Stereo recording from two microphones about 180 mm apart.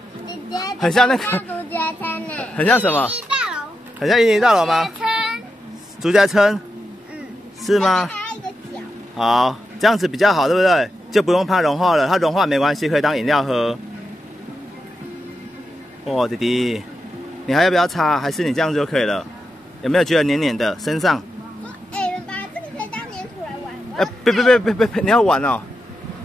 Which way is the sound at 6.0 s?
Centre (ahead or behind).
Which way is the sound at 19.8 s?
Centre (ahead or behind).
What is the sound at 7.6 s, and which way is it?
Speech, centre (ahead or behind).